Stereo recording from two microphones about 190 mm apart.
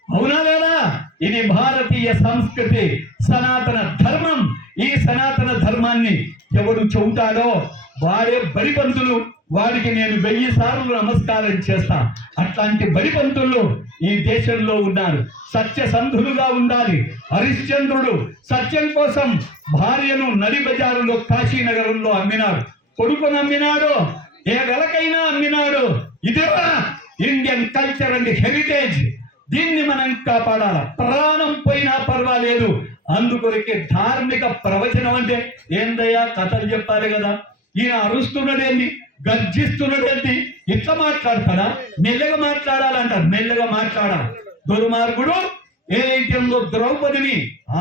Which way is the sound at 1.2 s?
40° left (ahead or behind).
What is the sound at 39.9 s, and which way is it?
A man's voice, 45° left (ahead or behind).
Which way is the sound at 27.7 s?
45° left (ahead or behind).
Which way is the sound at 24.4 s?
40° left (ahead or behind).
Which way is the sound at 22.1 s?
45° left (ahead or behind).